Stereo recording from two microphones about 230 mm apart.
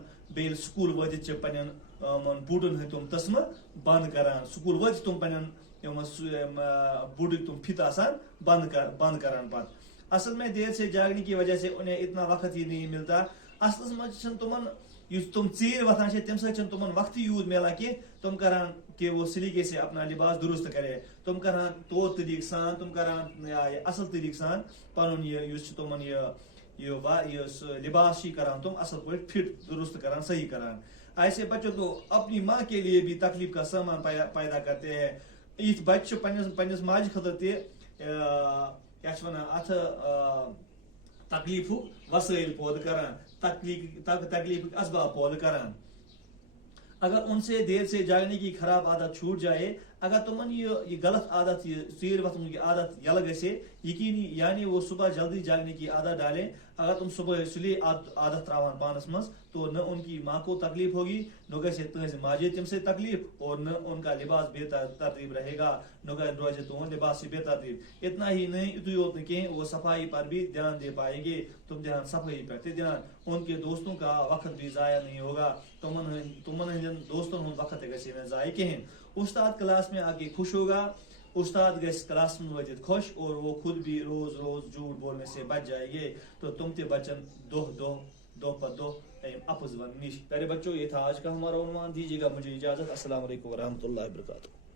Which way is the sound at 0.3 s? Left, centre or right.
Left.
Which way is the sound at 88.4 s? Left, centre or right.
Left.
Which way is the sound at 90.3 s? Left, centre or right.
Left.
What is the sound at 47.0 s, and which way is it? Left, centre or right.
A man's voice, left.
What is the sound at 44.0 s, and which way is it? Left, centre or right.
A man's voice, left.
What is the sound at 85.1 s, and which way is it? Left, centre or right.
A man's voice, left.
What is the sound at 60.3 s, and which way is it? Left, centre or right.
A man's voice, left.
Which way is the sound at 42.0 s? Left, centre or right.
Left.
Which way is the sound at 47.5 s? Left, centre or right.
Left.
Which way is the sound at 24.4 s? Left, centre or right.
Left.